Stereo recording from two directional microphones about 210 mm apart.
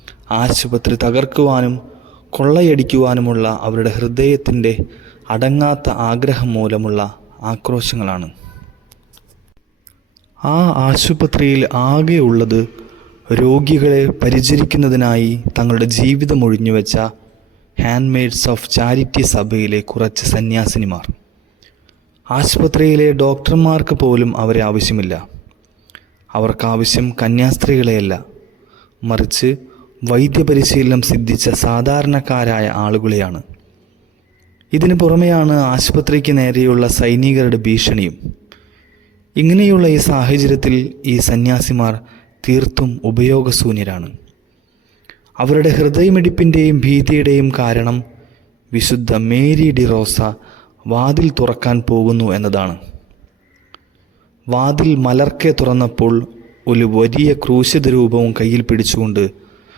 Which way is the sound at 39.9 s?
40° right (ahead or behind).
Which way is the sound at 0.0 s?
35° right (ahead or behind).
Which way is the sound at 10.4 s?
40° right (ahead or behind).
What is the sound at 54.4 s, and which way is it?
Speech, 35° right (ahead or behind).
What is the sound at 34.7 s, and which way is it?
A man's voice, 40° right (ahead or behind).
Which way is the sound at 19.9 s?
35° right (ahead or behind).